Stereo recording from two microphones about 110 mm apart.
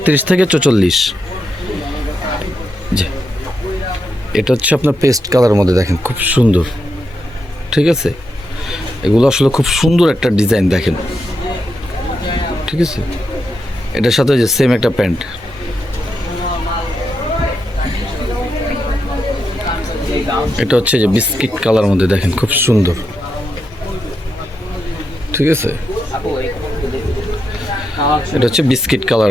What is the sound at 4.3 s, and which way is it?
Speech, 5° right (ahead or behind).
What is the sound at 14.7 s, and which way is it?
Speech, 5° right (ahead or behind).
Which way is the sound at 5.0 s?
35° right (ahead or behind).